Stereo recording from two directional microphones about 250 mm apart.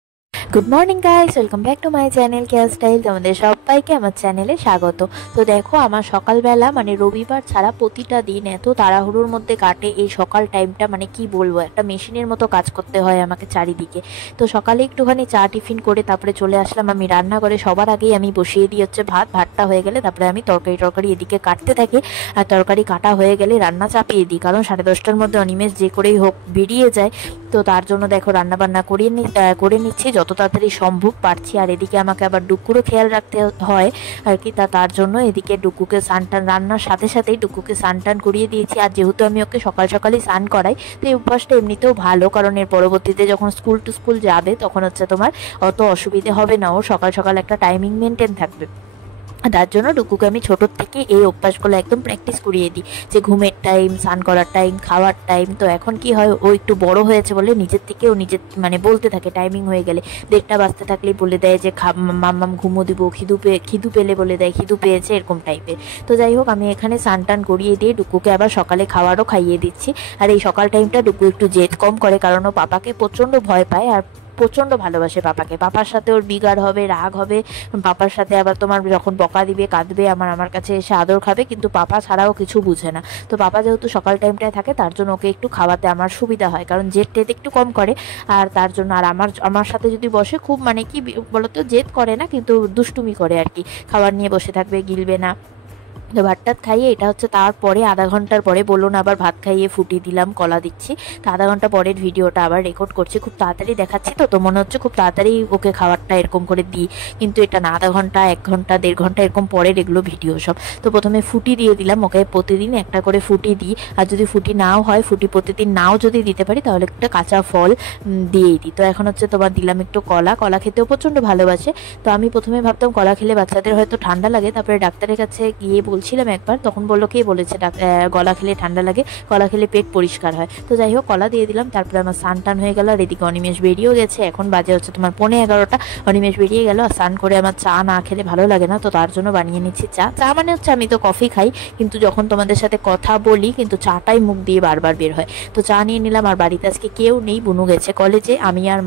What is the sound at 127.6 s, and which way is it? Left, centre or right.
Speech, right.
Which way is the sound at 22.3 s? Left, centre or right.
Right.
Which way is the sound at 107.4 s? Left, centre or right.
Right.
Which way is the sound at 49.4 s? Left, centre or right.
Right.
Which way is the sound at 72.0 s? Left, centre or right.
Right.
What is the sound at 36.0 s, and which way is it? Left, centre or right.
Speech, right.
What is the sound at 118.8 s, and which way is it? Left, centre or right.
Speech, right.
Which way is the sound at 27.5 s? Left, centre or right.
Right.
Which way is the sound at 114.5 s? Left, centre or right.
Right.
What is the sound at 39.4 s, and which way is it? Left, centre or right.
Speech, right.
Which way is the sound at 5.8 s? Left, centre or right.
Right.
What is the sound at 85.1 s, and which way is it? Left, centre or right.
A woman's voice, right.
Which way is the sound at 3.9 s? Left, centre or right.
Right.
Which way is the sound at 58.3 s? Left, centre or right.
Right.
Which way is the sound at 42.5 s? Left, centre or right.
Right.